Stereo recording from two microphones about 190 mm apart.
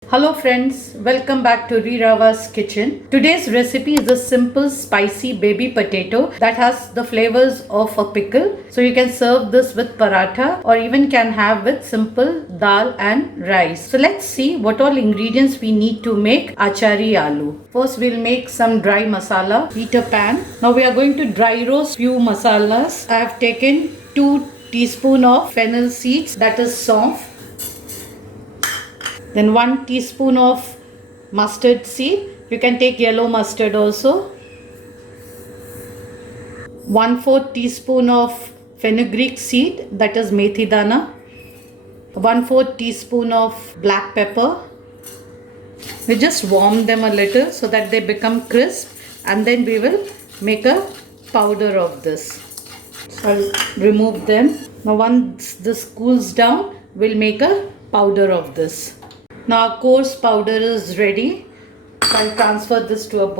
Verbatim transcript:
Hello friends, welcome back to Reerava's kitchen. Today's recipe is a simple spicy baby potato that has the flavors of a pickle. So you can serve this with paratha or even can have with simple dal and rice. So let's see what all ingredients we need to make achari aloo. First we'll make some dry masala. Heat a pan. Now we are going to dry roast few masalas. I have taken two teaspoons of fennel seeds, that is saunf. Then one teaspoon of mustard seed. You can take yellow mustard also. one fourth teaspoon of fenugreek seed, that is methi dana. one fourth teaspoon of black pepper. We just warm them a little so that they become crisp, and then we will make a powder of this. So I'll remove them. Now once this cools down, we'll make a powder of this. Now our coarse powder is ready. So I'll transfer this to a bowl.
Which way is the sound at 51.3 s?
60° right (ahead or behind).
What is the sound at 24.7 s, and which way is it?
A woman's voice, 35° right (ahead or behind).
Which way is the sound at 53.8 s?
50° right (ahead or behind).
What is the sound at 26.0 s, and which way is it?
A woman's voice, 55° right (ahead or behind).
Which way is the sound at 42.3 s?
45° right (ahead or behind).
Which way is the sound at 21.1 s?
25° right (ahead or behind).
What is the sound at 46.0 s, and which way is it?
Speech, 60° right (ahead or behind).